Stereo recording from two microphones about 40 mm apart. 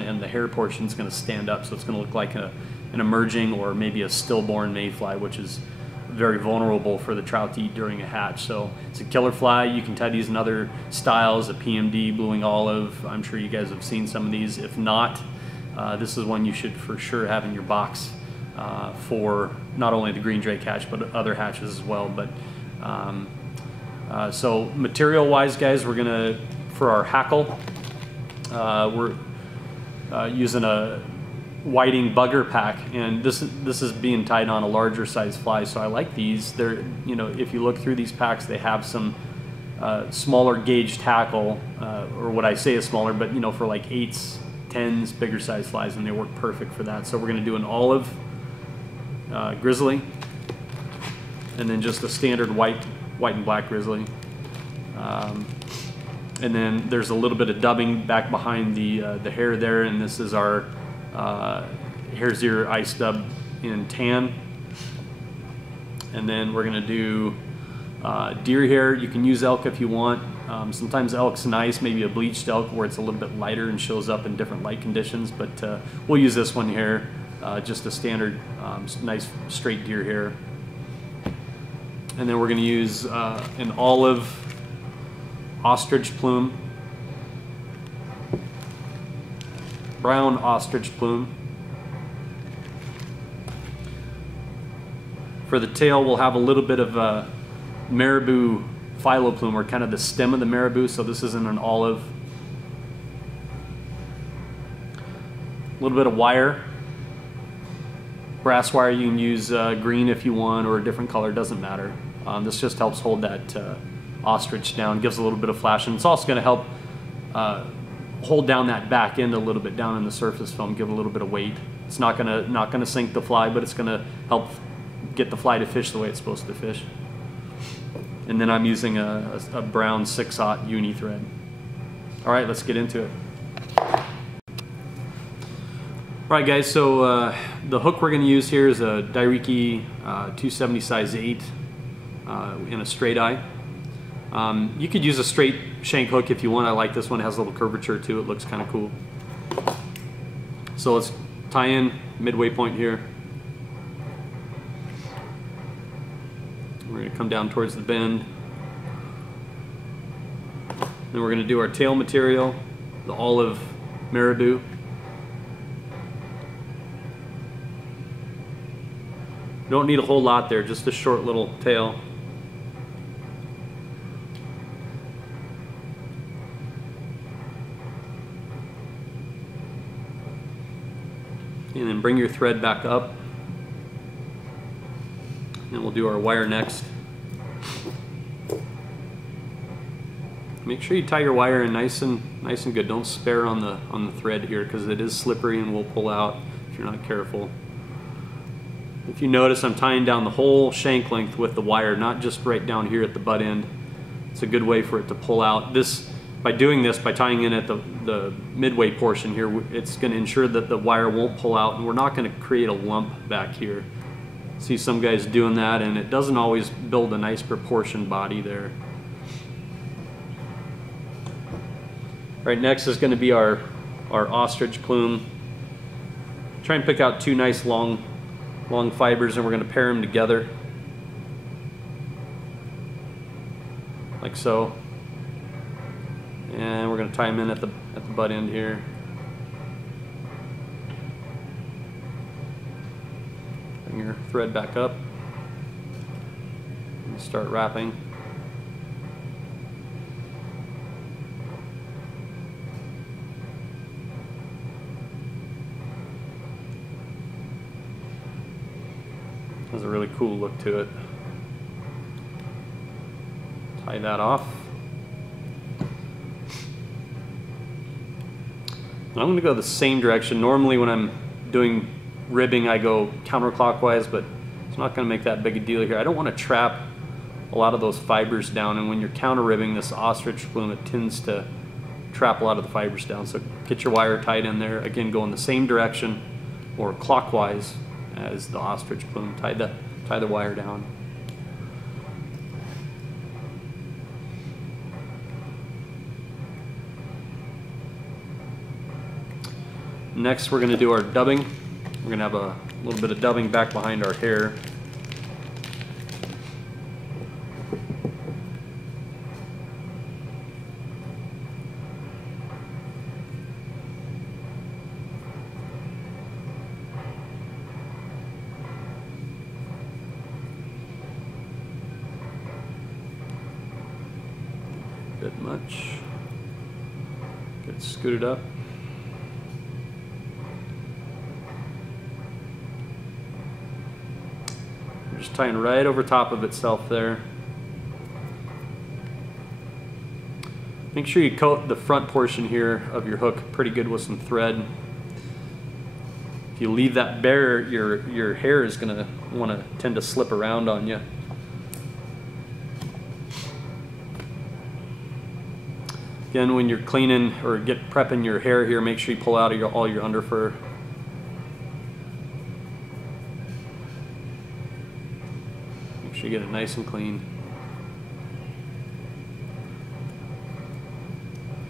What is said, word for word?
and the hair portion is going to stand up, so it's going to look like a, an emerging or maybe a stillborn mayfly, which is very vulnerable for the trout to eat during a hatch. So it's a killer fly. You can tie these in other styles, a P M D, blue wing olive. I'm sure you guys have seen some of these. If not, uh, this is one you should for sure have in your box uh, for not only the green drake hatch, but other hatches as well. But um, uh, so material wise, guys, we're gonna, for our hackle, uh, we're uh, using a whiting bugger pack, and this this is being tied on a larger size fly, so I like these. They're, you know, if you look through these packs, they have some uh, smaller gauge tackle, uh, or what I say is smaller, but you know, for like eights, tens, bigger size flies, and they work perfect for that. So we're going to do an olive uh, grizzly, and then just a standard white white and black grizzly, um, and then there's a little bit of dubbing back behind the uh, the hair there, and this is our Uh, Hare's Ear ice dub in tan. And then we're going to do uh, deer hair. You can use elk if you want. Um, sometimes elk's nice, maybe a bleached elk where it's a little bit lighter and shows up in different light conditions, but uh, we'll use this one here, uh, just a standard um, nice straight deer hair. And then we're going to use uh, an olive ostrich plume. Brown ostrich plume. For the tail, we'll have a little bit of a marabou philo plume, or kind of the stem of the marabou, so this isn't an olive. A little bit of wire. Brass wire, you can use uh, green if you want, or a different color, doesn't matter. Um, this just helps hold that uh, ostrich down, gives a little bit of flash, and it's also going to help uh, hold down that back end a little bit down in the surface film, give it a little bit of weight. It's not gonna not gonna sink the fly, but it's gonna help get the fly to fish the way it's supposed to fish. And then I'm using a, a, a brown six-aught uni thread. All right, let's get into it. All right, guys. So uh, the hook we're gonna use here is a Dairiki uh, two seventy size eight uh, in a straight eye. Um, you could use a straight shank hook if you want. I like this one. It has a little curvature to it. Looks kind of cool. So let's tie in midway point here. We're going to come down towards the bend. Then we're going to do our tail material, the olive marabou. You don't need a whole lot there, just a short little tail. And then bring your thread back up, and we'll do our wire next. Make sure you tie your wire in nice and nice and good. Don't spare on the on the thread here because it is slippery and will pull out if you're not careful. If you notice, I'm tying down the whole shank length with the wire, not just right down here at the butt end. It's a good way for it to pull out. This, by doing this, by tying in at the, the midway portion here, it's going to ensure that the wire won't pull out, and we're not going to create a lump back here. See some guys doing that, and it doesn't always build a nice proportioned body there. All right, next is going to be our, our ostrich plume. Try and pick out two nice long, long fibers, and we're going to pair them together. Like so. And we're going to tie them in at the, at the butt end here. Bring your thread back up. And start wrapping. Has a really cool look to it. Tie that off. I'm going to go the same direction. Normally when I'm doing ribbing I go counterclockwise, but it's not going to make that big a deal here. I don't want to trap a lot of those fibers down, and when you're counter ribbing this ostrich plume, it tends to trap a lot of the fibers down. So get your wire tied in there. Again, go in the same direction or clockwise as the ostrich plume. Tie the, tie the wire down. Next we're going to do our dubbing. We're going to have a little bit of dubbing back behind our hair. Bit much. Get it scooted up. Just tying right over top of itself there. Make sure you coat the front portion here of your hook pretty good with some thread. If you leave that bare, your your hair is going to want to tend to slip around on you. Again, when you're cleaning or get prepping your hair here, make sure you pull out your, all your underfur. Make sure you get it nice and clean.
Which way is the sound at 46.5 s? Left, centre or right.
Centre.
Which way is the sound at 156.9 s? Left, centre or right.
Centre.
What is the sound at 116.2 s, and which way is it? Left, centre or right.
A man's voice, centre.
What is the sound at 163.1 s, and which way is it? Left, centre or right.
Speech, centre.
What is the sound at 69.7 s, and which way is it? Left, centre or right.
Speech, centre.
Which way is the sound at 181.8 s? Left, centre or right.
Centre.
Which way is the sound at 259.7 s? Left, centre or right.
Centre.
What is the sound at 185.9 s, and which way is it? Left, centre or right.
Speech, centre.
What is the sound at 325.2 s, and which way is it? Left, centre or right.
Speech, centre.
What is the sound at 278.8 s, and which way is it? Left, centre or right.
Speech, centre.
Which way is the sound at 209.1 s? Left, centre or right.
Centre.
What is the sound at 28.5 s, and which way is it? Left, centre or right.
A man's voice, centre.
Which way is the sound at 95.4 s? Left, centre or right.
Centre.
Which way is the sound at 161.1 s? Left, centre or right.
Centre.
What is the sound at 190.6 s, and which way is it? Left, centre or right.
Speech, centre.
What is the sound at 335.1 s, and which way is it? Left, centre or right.
Speech, centre.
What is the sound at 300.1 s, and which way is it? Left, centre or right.
Speech, centre.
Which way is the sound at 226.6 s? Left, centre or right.
Centre.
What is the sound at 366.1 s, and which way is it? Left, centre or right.
Speech, centre.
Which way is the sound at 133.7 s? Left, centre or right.
Centre.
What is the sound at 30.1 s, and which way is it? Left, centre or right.
A man's voice, centre.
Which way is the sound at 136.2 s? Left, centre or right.
Centre.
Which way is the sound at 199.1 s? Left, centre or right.
Centre.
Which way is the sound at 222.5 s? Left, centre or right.
Centre.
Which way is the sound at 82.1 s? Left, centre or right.
Centre.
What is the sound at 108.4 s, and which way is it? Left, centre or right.
Speech, centre.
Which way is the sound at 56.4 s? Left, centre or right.
Centre.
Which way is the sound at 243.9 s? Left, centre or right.
Centre.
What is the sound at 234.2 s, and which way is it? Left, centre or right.
Speech, centre.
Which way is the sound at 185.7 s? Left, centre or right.
Centre.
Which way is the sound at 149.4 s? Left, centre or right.
Left.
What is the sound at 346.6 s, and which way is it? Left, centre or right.
Speech, centre.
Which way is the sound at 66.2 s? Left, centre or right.
Centre.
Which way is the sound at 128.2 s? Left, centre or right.
Centre.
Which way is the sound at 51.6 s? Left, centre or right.
Centre.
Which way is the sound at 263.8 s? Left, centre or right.
Centre.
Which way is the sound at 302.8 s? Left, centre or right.
Centre.